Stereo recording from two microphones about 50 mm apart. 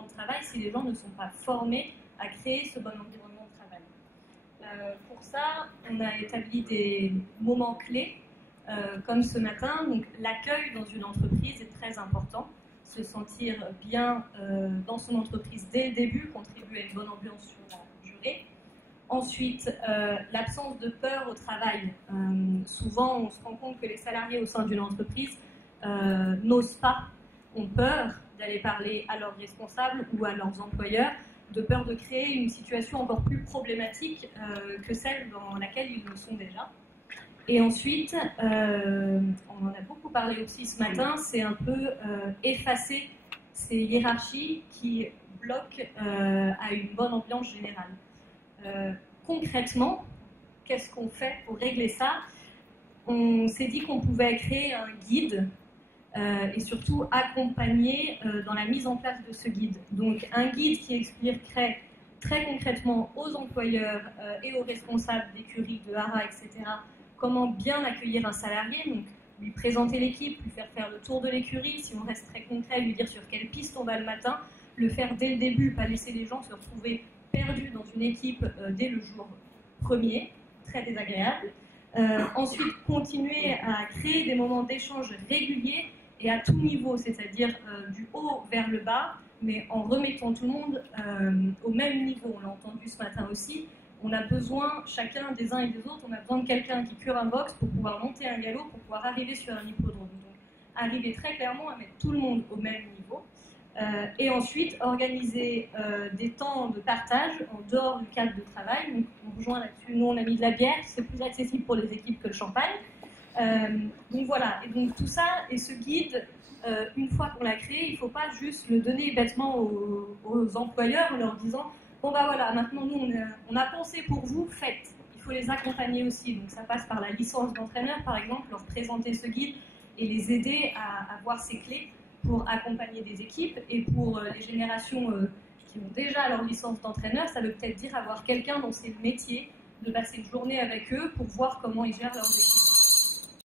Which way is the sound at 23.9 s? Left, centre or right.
Left.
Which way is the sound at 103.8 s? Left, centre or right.
Left.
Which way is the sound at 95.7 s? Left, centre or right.
Left.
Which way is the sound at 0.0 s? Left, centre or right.
Left.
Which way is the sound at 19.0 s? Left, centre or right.
Left.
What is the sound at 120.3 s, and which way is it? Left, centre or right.
A woman's voice, left.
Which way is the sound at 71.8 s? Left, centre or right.
Left.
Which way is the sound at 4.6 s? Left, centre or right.
Left.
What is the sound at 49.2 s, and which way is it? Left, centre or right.
A woman's voice, left.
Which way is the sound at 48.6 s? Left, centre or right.
Left.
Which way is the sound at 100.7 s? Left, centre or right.
Left.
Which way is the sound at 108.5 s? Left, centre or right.
Left.